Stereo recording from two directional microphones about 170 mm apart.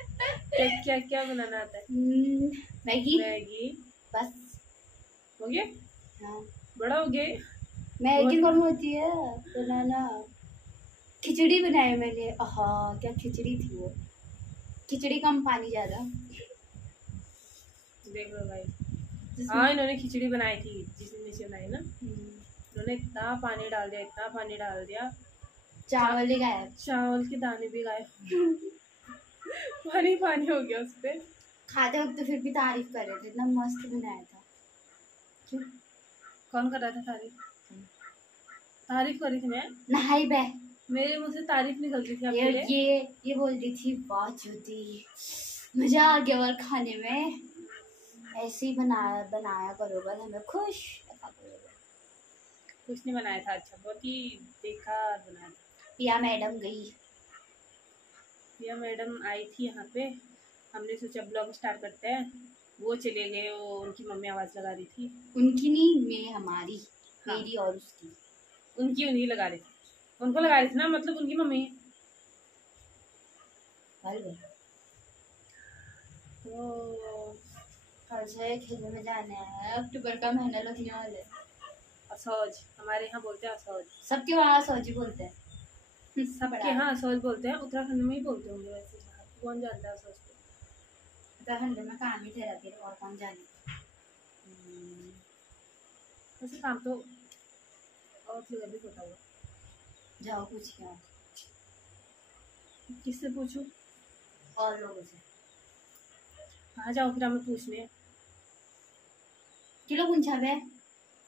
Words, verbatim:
क्या क्या क्या बनाना आता है? मैगी मैगी बस हो गया। हाँ बड़ा हो गया। मैगी कौन होती है बनाना? खिचड़ी बनाई मैंने। हाँ क्या खिचड़ी थी वो, खिचड़ी कम पानी ज्यादा। देख लो भाई। हाँ इन्होंने खिचड़ी बनाई थी जिसने से बनाई ना, इन्होंने इतना पानी डाल दिया इतना पानी डाल दिया, चावल ही गायब, चावल के दाने भी गायब। पानी पानी हो गया उस पे। खाते वक्त तो फिर भी तारीफ कर रहे थे, इतना मस्त बनाया था। क्यों कौन कर रहा था तारीफ? तारीफ कर रही थी मैं। नहीं बे मेरे मुंह से तारीफ निकल रही थी। ये ये ये बोल रही थी वाह ज्योति मजा आ गया और खाने में, ऐसे ही बनाया बनाया करो बस हमें खुश रखा करो। कुछ नहीं बनाया था अच्छा, बहुत ही बेकार बनाया था। पिया मैडम गई, पिया मैडम आई थी यहाँ पे, हमने सोचा ब्लॉग स्टार्ट करते हैं, वो चले गए। वो उनकी मम्मी आवाज़ लगा रही थी। उनकी नहीं मैं हमारी। हाँ। मेरी और उसकी। उनकी उन्हीं लगा रही थी, उनको लगा रही थी ना, मतलब उनकी मम्मी। तो कल से खेलने में जाना है, अक्टूबर का महीना लगने वाला है। असौज हमारे यहाँ बोलते हैं असौज, सबके वहाँ असौज ही बोलते हैं। सबके यहाँ असौज बोलते हैं, उत्तराखंड में ही बोलते होंगे वैसे। कौन जानता है असौज को? उत्तराखंड में काम ही तेरा फिर और कौन जाने। वैसे काम तो और जगह भी होता हुआ। जाओ पूछ क्या, किससे पूछूं? और लोगों से। कहाँ जाओ फिर हमें पूछने? किलो पूछा बे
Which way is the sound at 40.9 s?
20° right (ahead or behind).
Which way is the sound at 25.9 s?
45° right (ahead or behind).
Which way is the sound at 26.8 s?
15° right (ahead or behind).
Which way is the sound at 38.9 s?
15° right (ahead or behind).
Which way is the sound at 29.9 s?
15° right (ahead or behind).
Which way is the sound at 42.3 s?
45° right (ahead or behind).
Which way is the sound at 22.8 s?
15° right (ahead or behind).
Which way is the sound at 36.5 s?
10° right (ahead or behind).